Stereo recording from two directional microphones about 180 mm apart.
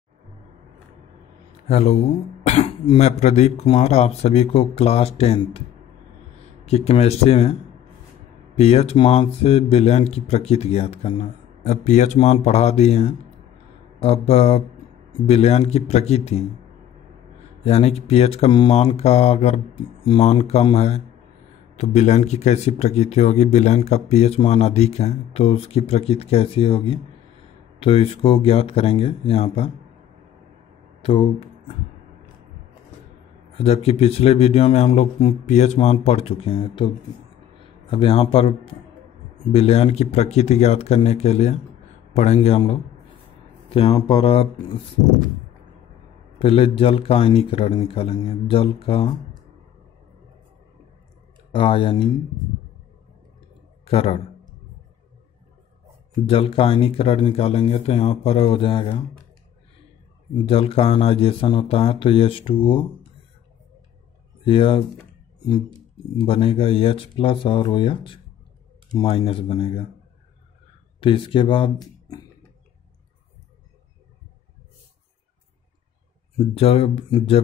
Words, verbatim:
Hello, मैं प्रदीप कुमार आप सभी को क्लास टेंथ की केमिस्ट्री में पीएच मान से विलयन की प्रकृति ज्ञात करना। अब पीएच मान पढ़ा दिए हैं, अब विलयन की प्रकृति यानी कि पीएच का मान का अगर मान कम है तो विलयन की कैसी प्रकृति होगी, विलयन का पीएच मान अधिक है तो उसकी प्रकृति कैसी होगी, तो इसको ज्ञात करेंगे यहाँ पर। तो जबकि पिछले वीडियो में हम लोग पीएच मान पढ़ चुके हैं, तो अब यहाँ पर विलयन की प्रकृति ज्ञात करने के लिए पढ़ेंगे हम लोग। तो यहाँ पर आप पहले जल का आयनीकरण निकालेंगे। जल का आयनीकरण जल का आयनीकरण निकालेंगे तो यहाँ पर हो जाएगा, जल का आयनाइजेशन होता है तो एच टू ओ यह बनेगा H प्लस और ओ एच माइनस बनेगा। तो इसके बाद जब जब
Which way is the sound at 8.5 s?
35° left (ahead or behind).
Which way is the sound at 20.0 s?
30° left (ahead or behind).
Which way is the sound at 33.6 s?
35° left (ahead or behind).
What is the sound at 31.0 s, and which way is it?
Speech, 25° left (ahead or behind).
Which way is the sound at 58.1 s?
35° left (ahead or behind).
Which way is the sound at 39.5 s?
35° left (ahead or behind).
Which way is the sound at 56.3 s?
30° left (ahead or behind).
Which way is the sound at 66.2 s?
30° left (ahead or behind).